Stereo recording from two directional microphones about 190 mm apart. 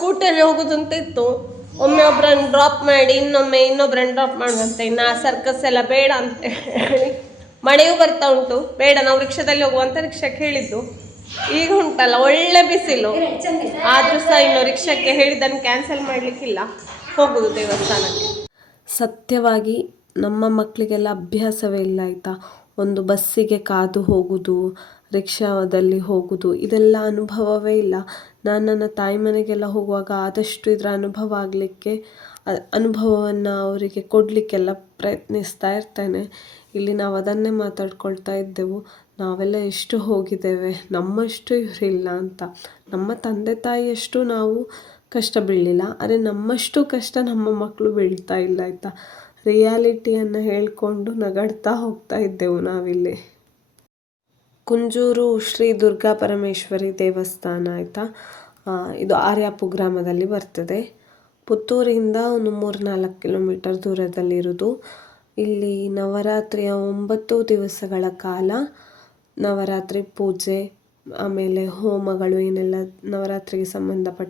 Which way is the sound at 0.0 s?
Centre (ahead or behind).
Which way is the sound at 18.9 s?
25° left (ahead or behind).